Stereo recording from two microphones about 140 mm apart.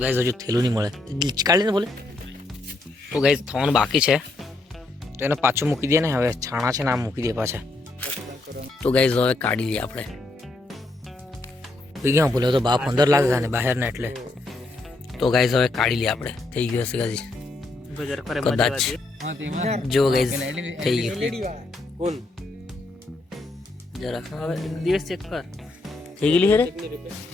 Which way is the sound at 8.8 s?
10° left (ahead or behind).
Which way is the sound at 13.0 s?
20° right (ahead or behind).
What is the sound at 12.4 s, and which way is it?
Speech, 35° right (ahead or behind).